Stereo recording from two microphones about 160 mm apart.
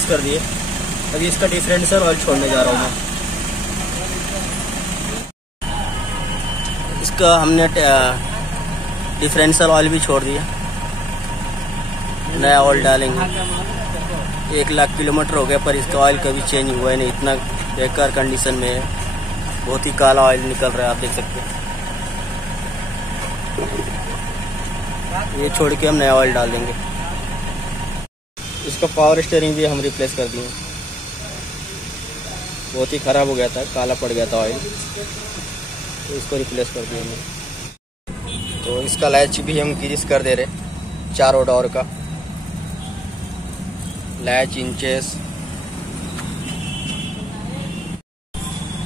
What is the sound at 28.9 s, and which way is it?
Speech, 5° left (ahead or behind).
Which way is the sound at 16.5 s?
30° left (ahead or behind).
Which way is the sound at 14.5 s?
30° left (ahead or behind).